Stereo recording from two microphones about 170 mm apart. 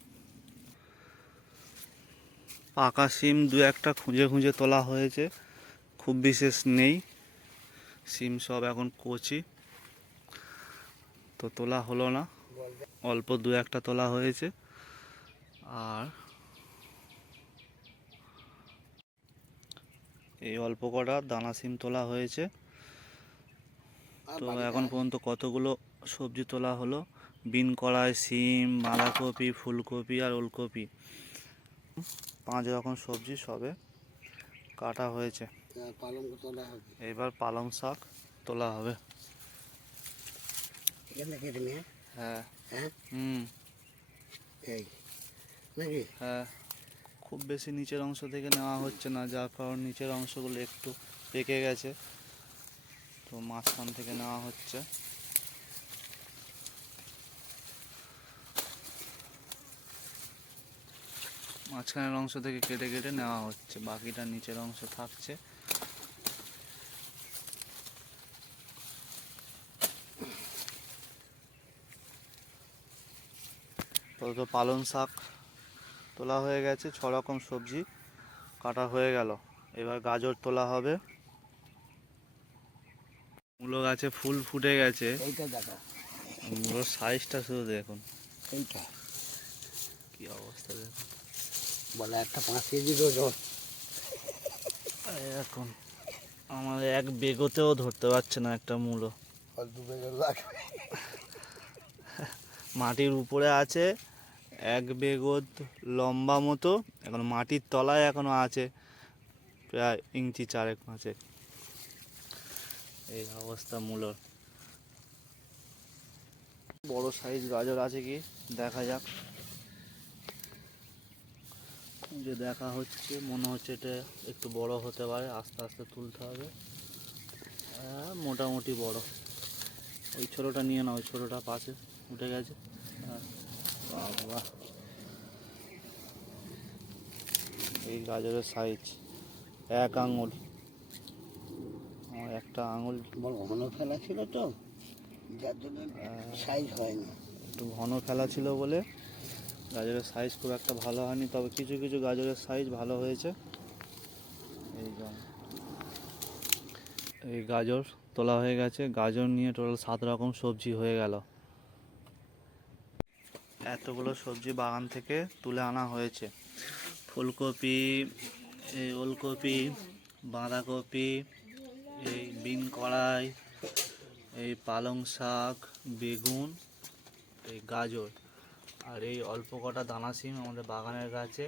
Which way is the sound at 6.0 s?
15° right (ahead or behind).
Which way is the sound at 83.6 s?
5° right (ahead or behind).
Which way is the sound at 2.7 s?
20° right (ahead or behind).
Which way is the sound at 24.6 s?
5° right (ahead or behind).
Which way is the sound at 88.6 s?
35° left (ahead or behind).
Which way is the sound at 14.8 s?
5° left (ahead or behind).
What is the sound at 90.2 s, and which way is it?
Speech, centre (ahead or behind).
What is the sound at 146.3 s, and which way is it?
Speech, 45° right (ahead or behind).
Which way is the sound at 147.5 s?
15° right (ahead or behind).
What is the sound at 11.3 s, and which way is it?
Speech, 15° right (ahead or behind).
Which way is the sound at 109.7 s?
Centre (ahead or behind).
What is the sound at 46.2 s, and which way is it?
Speech, centre (ahead or behind).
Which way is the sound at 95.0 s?
5° right (ahead or behind).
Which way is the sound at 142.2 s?
10° right (ahead or behind).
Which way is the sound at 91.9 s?
25° left (ahead or behind).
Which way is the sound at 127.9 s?
20° right (ahead or behind).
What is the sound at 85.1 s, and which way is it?
Speech, 15° left (ahead or behind).